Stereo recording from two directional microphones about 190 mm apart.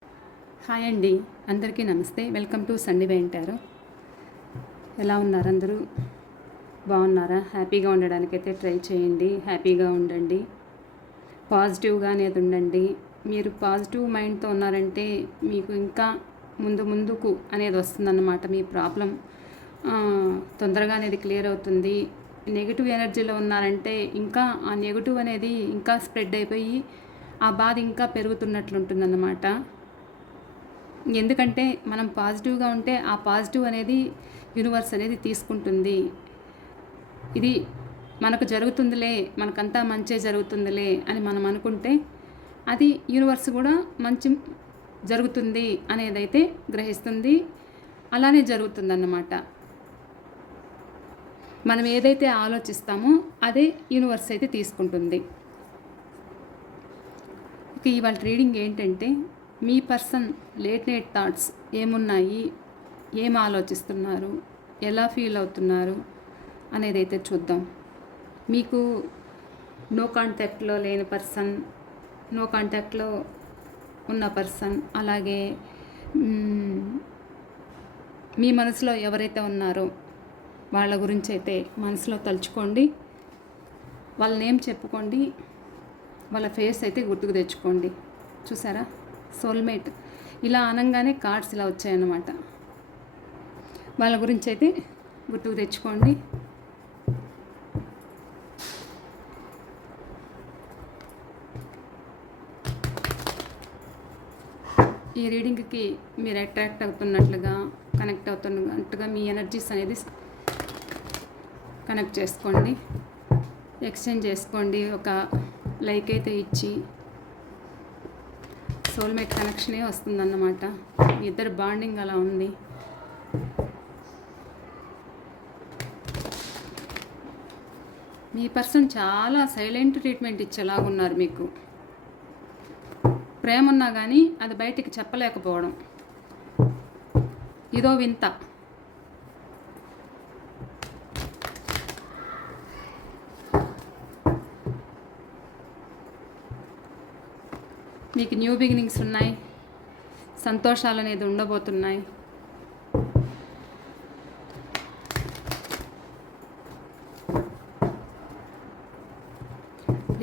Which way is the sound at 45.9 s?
55° left (ahead or behind).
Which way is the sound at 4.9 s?
60° left (ahead or behind).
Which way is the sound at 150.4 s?
55° left (ahead or behind).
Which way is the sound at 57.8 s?
60° left (ahead or behind).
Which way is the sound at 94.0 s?
45° left (ahead or behind).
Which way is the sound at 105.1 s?
60° left (ahead or behind).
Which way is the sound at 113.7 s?
60° left (ahead or behind).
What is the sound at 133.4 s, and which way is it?
A woman's voice, 60° left (ahead or behind).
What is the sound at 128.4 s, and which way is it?
A woman's voice, 60° left (ahead or behind).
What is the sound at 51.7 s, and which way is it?
A woman's voice, 55° left (ahead or behind).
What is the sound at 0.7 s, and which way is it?
A woman's voice, 60° left (ahead or behind).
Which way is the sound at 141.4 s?
5° left (ahead or behind).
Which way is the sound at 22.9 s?
55° left (ahead or behind).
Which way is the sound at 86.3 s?
65° left (ahead or behind).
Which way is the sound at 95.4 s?
60° left (ahead or behind).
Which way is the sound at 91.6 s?
60° left (ahead or behind).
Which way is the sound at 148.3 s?
65° left (ahead or behind).